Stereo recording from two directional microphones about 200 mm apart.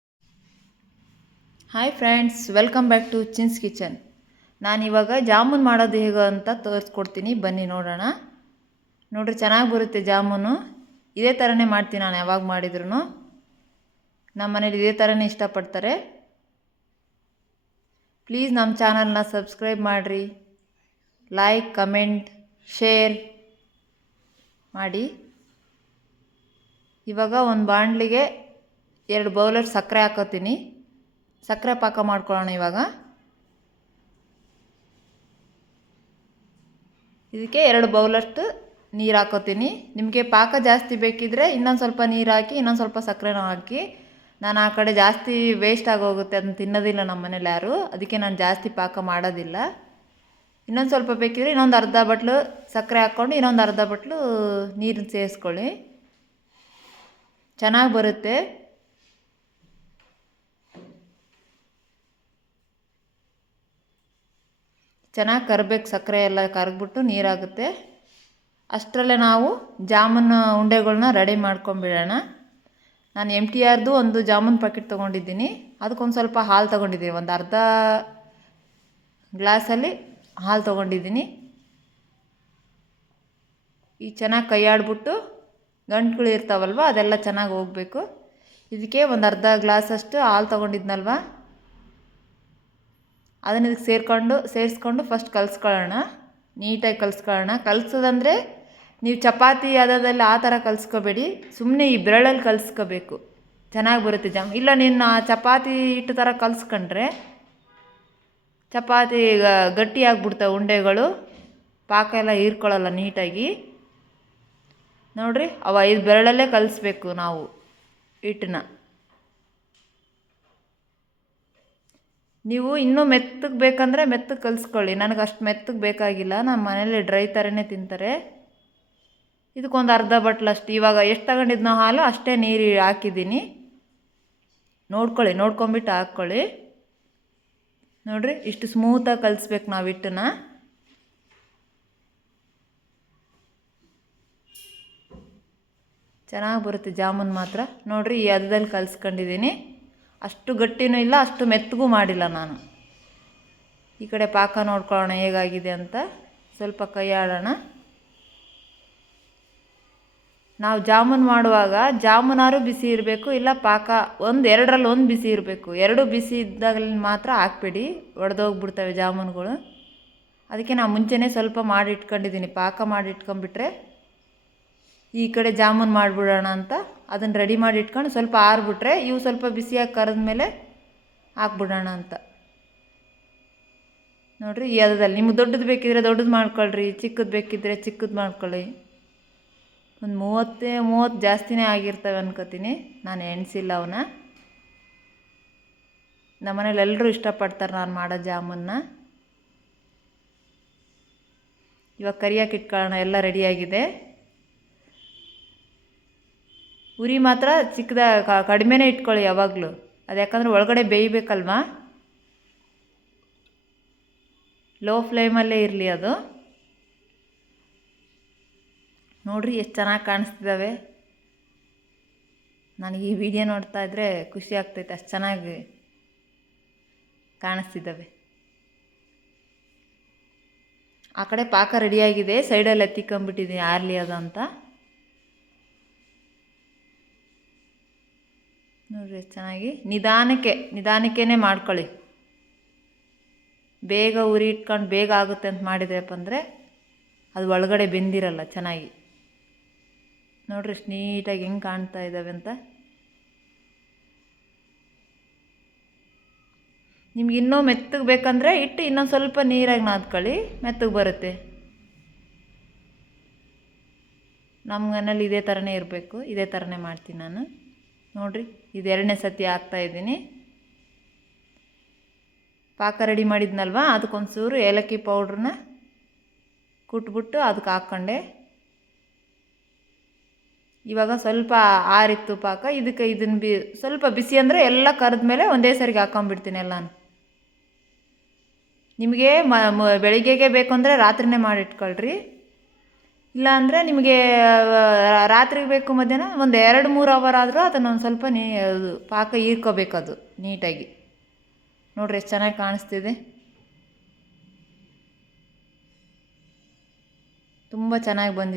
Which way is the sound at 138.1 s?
10° right (ahead or behind).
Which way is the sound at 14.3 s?
15° right (ahead or behind).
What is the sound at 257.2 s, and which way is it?
A woman's voice, 10° right (ahead or behind).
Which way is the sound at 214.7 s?
10° right (ahead or behind).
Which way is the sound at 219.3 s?
10° right (ahead or behind).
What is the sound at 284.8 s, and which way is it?
A woman's voice, 10° right (ahead or behind).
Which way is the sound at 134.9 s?
10° right (ahead or behind).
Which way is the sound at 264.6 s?
5° right (ahead or behind).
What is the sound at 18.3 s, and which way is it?
A woman's voice, 15° right (ahead or behind).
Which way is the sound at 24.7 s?
15° right (ahead or behind).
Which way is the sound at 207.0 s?
10° right (ahead or behind).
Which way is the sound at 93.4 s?
15° right (ahead or behind).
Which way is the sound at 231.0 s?
20° right (ahead or behind).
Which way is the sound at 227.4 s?
10° right (ahead or behind).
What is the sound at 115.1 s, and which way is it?
A woman's voice, 10° right (ahead or behind).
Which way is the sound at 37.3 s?
15° right (ahead or behind).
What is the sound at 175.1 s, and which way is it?
A woman's voice, 15° right (ahead or behind).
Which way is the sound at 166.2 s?
10° right (ahead or behind).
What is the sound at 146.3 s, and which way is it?
Speech, 10° right (ahead or behind).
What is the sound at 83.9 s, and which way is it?
A woman's voice, 15° right (ahead or behind).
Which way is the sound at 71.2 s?
15° right (ahead or behind).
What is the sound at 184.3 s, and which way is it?
A woman's voice, 10° right (ahead or behind).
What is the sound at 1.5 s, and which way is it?
A woman's voice, 20° right (ahead or behind).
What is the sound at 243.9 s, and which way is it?
A woman's voice, 10° right (ahead or behind).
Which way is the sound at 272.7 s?
15° right (ahead or behind).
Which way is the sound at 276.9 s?
10° right (ahead or behind).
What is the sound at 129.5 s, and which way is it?
Speech, 5° right (ahead or behind).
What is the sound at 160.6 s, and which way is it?
Speech, 10° right (ahead or behind).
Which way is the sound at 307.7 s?
15° right (ahead or behind).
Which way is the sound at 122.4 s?
10° right (ahead or behind).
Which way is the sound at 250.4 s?
10° right (ahead or behind).